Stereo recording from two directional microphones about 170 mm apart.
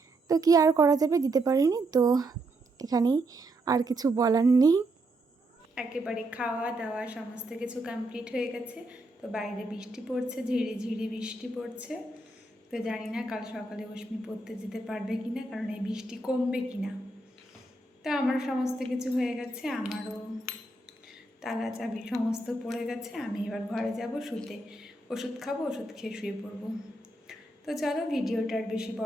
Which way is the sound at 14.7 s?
Centre (ahead or behind).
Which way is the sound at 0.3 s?
20° right (ahead or behind).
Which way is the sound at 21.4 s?
Centre (ahead or behind).